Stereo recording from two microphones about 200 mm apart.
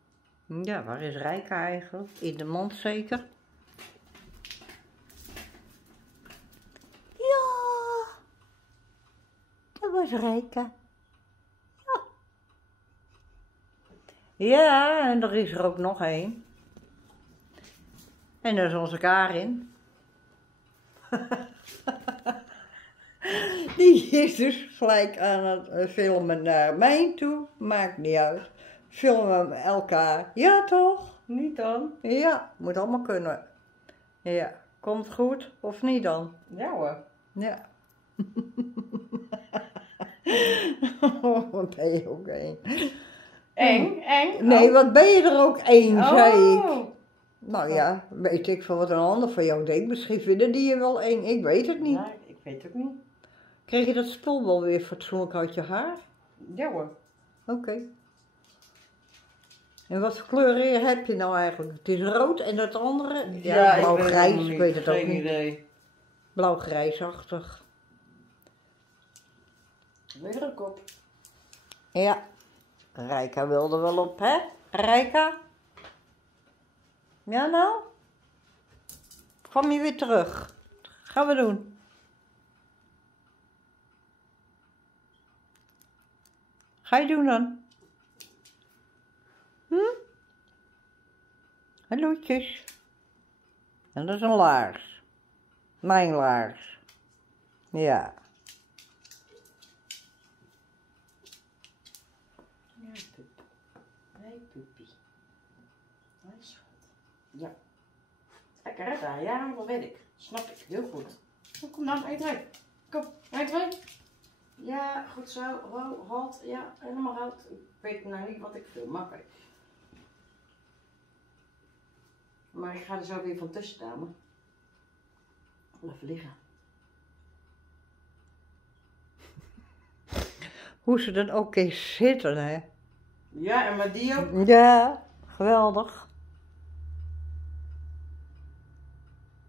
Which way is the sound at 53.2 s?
25° left (ahead or behind).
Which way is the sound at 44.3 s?
25° left (ahead or behind).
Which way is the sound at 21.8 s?
25° right (ahead or behind).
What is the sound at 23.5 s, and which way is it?
Speech, 35° left (ahead or behind).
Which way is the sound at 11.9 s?
15° left (ahead or behind).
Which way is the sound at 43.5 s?
Centre (ahead or behind).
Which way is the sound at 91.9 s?
5° right (ahead or behind).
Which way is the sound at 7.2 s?
25° left (ahead or behind).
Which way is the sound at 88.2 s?
15° left (ahead or behind).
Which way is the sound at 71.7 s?
20° left (ahead or behind).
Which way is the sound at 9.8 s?
15° left (ahead or behind).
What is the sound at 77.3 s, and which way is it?
Speech, 15° left (ahead or behind).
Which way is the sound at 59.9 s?
25° left (ahead or behind).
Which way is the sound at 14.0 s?
10° left (ahead or behind).